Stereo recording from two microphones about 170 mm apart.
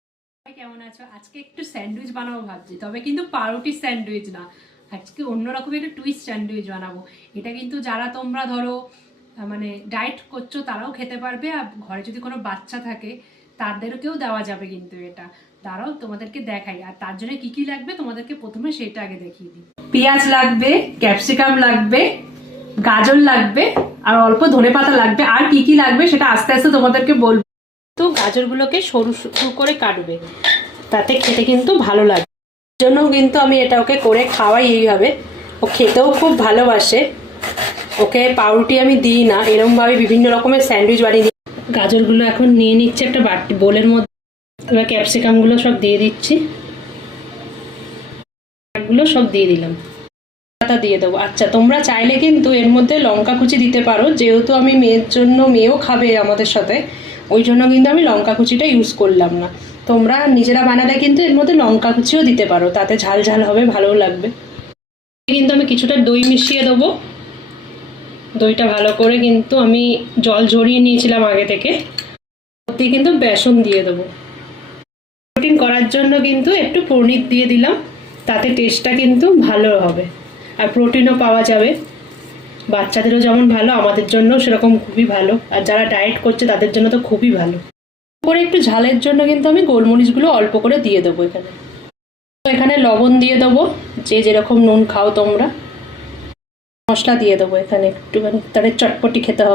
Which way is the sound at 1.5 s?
5° right (ahead or behind).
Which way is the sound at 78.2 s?
30° left (ahead or behind).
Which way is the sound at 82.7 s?
35° left (ahead or behind).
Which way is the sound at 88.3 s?
30° left (ahead or behind).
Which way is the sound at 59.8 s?
35° left (ahead or behind).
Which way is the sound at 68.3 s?
30° left (ahead or behind).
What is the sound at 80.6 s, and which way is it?
A man's voice, 40° left (ahead or behind).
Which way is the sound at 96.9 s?
35° left (ahead or behind).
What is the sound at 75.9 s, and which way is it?
Speech, 30° left (ahead or behind).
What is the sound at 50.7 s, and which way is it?
A woman's voice, 30° left (ahead or behind).